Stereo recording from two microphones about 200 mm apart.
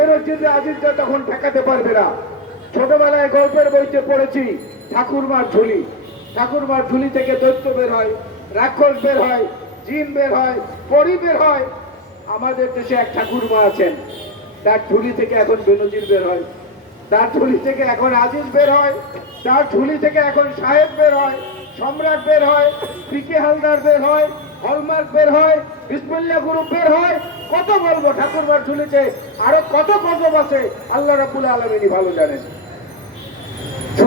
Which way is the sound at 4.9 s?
45° left (ahead or behind).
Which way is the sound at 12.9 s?
45° left (ahead or behind).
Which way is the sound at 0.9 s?
45° left (ahead or behind).